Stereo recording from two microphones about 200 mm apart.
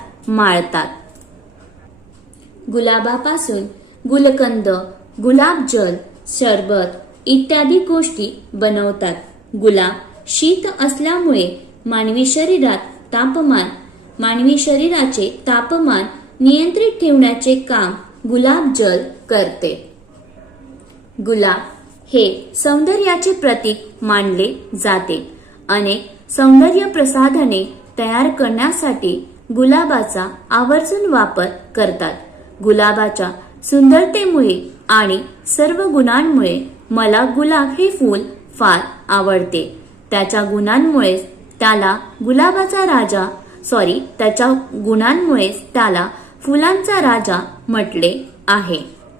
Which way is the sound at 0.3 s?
10° left (ahead or behind).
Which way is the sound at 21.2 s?
15° left (ahead or behind).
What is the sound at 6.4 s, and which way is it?
A woman's voice, 25° left (ahead or behind).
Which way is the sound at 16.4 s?
25° left (ahead or behind).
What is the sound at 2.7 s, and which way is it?
A woman's voice, 25° left (ahead or behind).